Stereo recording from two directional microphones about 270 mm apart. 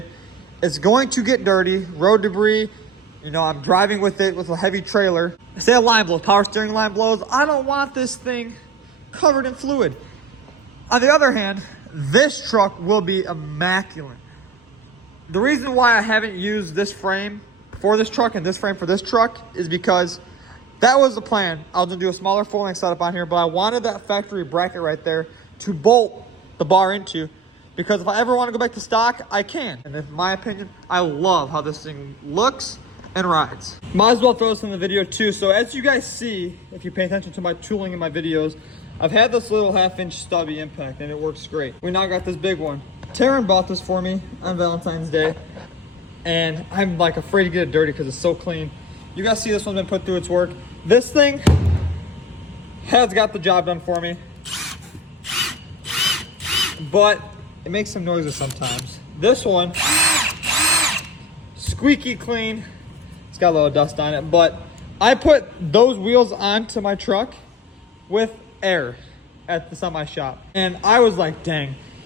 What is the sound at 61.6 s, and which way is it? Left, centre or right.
A man's voice, centre.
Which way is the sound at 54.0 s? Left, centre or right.
Centre.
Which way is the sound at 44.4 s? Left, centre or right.
Left.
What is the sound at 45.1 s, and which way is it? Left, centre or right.
A man's voice, centre.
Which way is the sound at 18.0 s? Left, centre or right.
Centre.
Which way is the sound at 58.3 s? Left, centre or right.
Centre.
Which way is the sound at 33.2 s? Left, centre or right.
Centre.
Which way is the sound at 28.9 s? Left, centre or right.
Centre.